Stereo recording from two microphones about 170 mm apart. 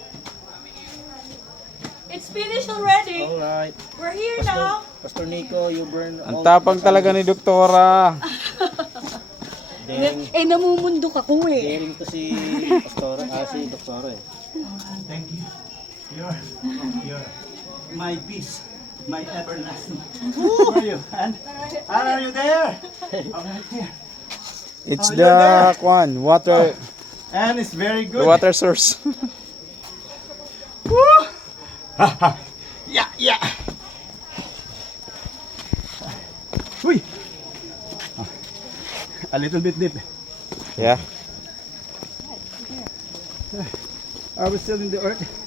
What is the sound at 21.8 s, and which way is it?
Speech, centre (ahead or behind).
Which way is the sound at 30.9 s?
5° left (ahead or behind).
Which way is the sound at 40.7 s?
15° right (ahead or behind).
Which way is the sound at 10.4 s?
25° right (ahead or behind).